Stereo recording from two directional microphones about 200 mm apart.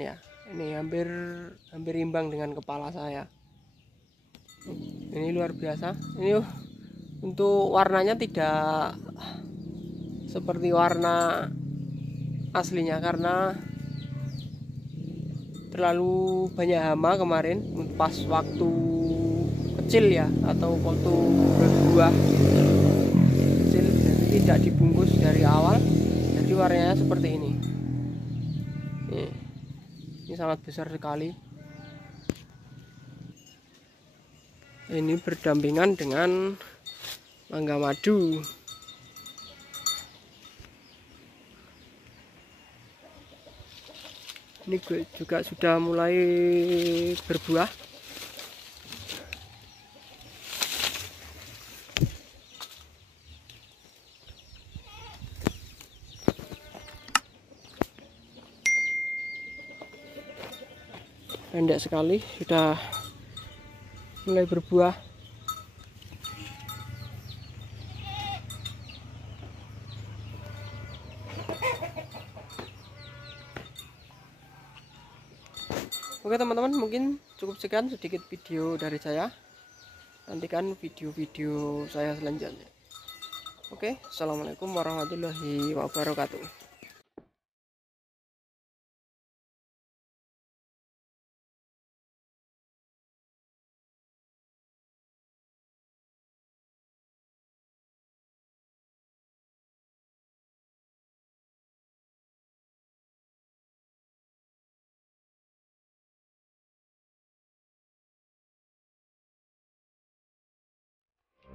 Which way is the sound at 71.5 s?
20° right (ahead or behind).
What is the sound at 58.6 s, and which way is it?
Ding, centre (ahead or behind).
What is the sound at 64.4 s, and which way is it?
Speech, centre (ahead or behind).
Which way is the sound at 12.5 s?
Centre (ahead or behind).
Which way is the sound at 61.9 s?
5° right (ahead or behind).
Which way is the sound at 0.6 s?
Centre (ahead or behind).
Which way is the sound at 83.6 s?
Centre (ahead or behind).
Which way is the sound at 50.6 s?
Centre (ahead or behind).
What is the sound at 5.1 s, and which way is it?
Speech, 5° left (ahead or behind).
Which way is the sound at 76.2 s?
Centre (ahead or behind).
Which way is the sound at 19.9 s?
Centre (ahead or behind).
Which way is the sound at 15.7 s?
Centre (ahead or behind).